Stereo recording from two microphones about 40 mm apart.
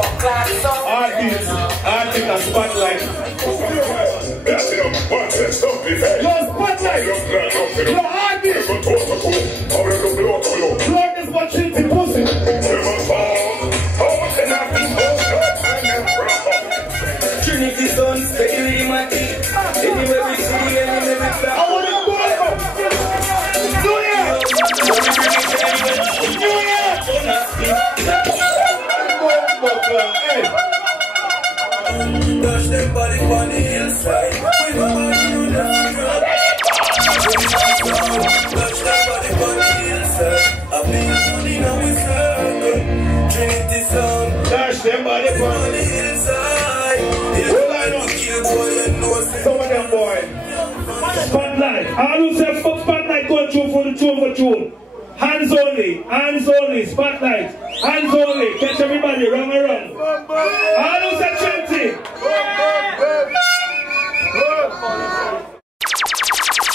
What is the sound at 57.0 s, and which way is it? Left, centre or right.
A man's voice, centre.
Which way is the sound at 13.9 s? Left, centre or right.
Left.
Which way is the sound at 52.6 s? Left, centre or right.
Left.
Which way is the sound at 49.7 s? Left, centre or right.
Left.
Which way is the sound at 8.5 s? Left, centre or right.
Left.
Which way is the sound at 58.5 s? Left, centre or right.
Centre.